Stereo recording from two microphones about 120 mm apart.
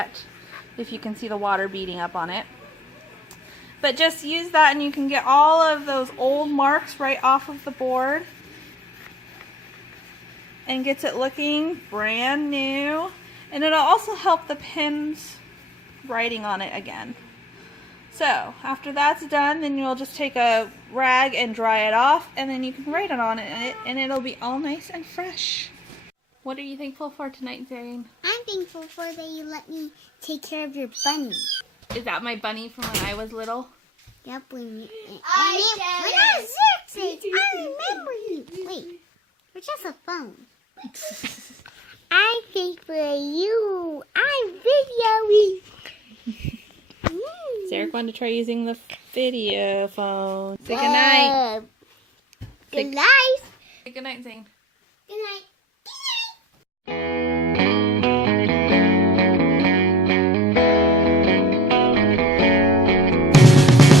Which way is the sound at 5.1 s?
10° left (ahead or behind).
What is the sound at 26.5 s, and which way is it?
A woman's voice, centre (ahead or behind).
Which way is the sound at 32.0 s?
5° left (ahead or behind).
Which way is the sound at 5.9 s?
20° left (ahead or behind).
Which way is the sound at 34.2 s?
25° left (ahead or behind).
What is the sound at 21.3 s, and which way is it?
A woman's voice, centre (ahead or behind).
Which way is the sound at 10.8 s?
20° left (ahead or behind).